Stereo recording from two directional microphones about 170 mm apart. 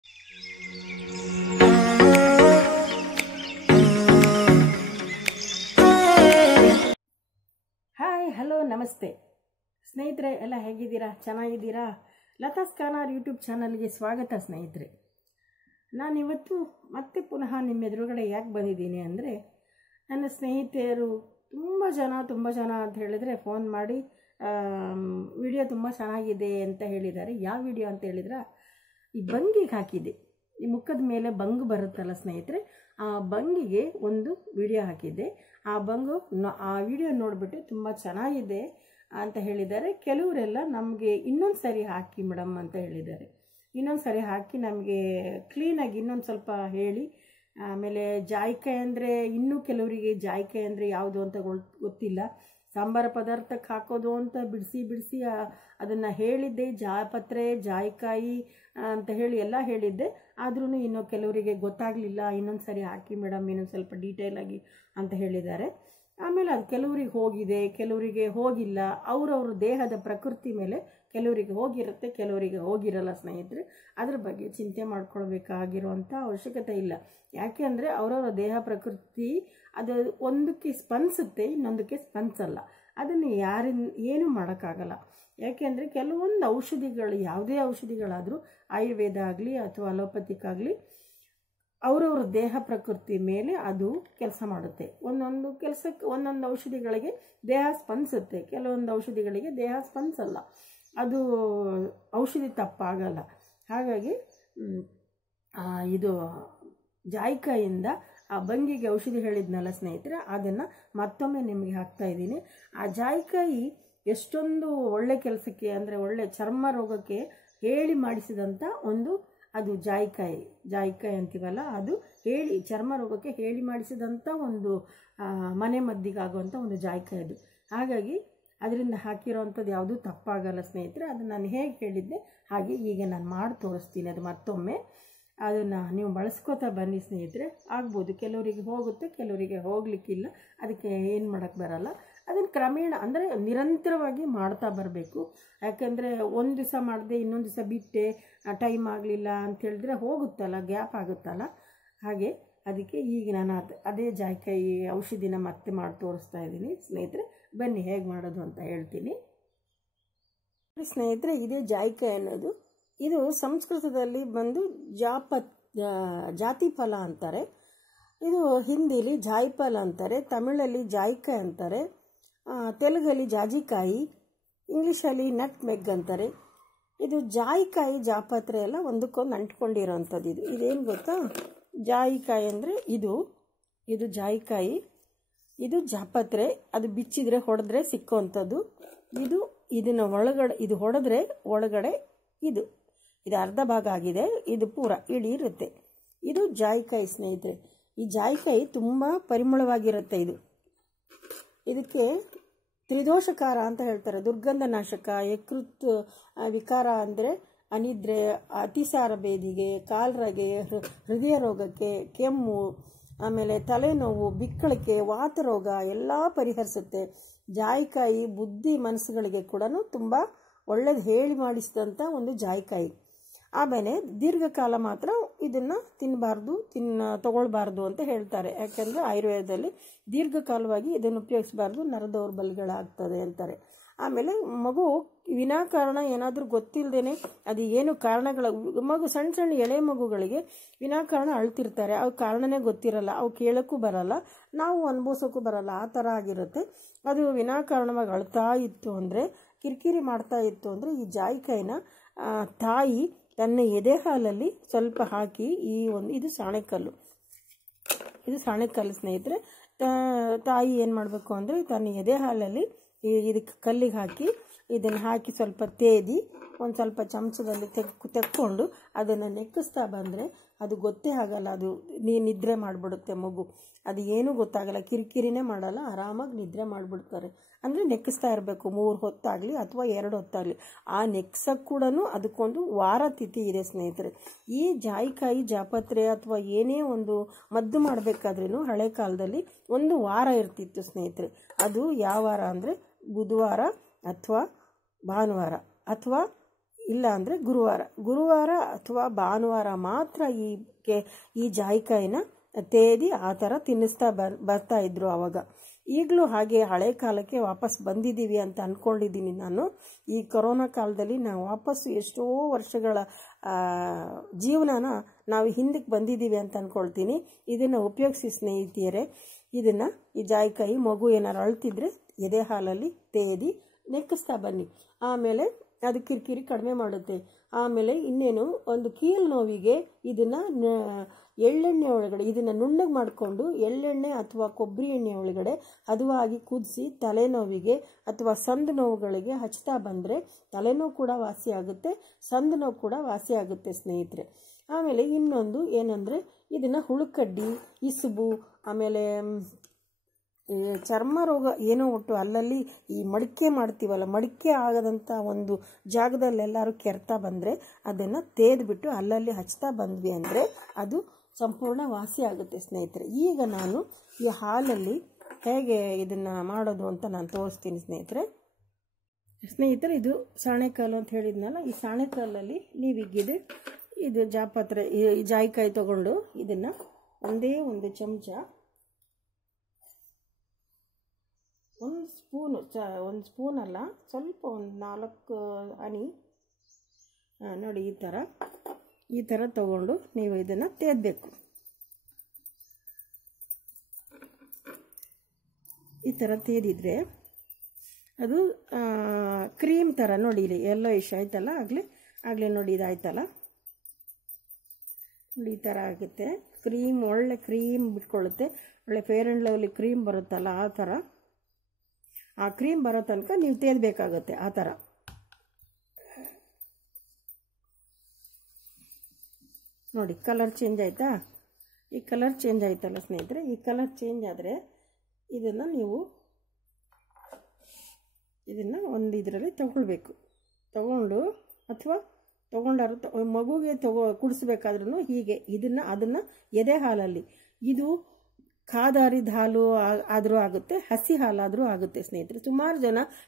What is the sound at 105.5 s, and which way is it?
A woman's voice, centre (ahead or behind).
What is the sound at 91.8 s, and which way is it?
Speech, centre (ahead or behind).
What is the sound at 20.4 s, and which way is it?
A woman's voice, centre (ahead or behind).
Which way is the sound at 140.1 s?
Centre (ahead or behind).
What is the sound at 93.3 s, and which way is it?
A woman's voice, centre (ahead or behind).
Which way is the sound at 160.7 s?
15° left (ahead or behind).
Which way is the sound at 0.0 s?
Centre (ahead or behind).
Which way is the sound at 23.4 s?
Centre (ahead or behind).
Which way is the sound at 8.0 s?
5° left (ahead or behind).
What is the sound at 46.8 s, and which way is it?
A woman's voice, 5° left (ahead or behind).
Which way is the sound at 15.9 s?
5° left (ahead or behind).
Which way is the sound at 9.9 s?
5° left (ahead or behind).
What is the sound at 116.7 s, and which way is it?
A woman's voice, 5° left (ahead or behind).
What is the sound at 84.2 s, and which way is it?
Speech, centre (ahead or behind).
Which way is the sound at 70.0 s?
Centre (ahead or behind).